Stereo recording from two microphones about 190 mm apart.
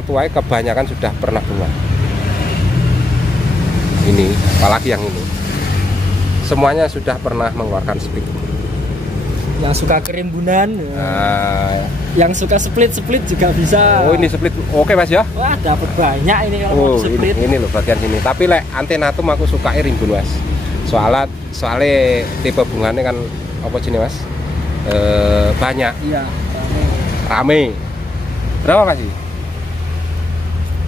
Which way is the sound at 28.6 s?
10° left (ahead or behind).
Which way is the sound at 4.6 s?
Centre (ahead or behind).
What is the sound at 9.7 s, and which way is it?
Speech, 40° right (ahead or behind).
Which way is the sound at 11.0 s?
10° left (ahead or behind).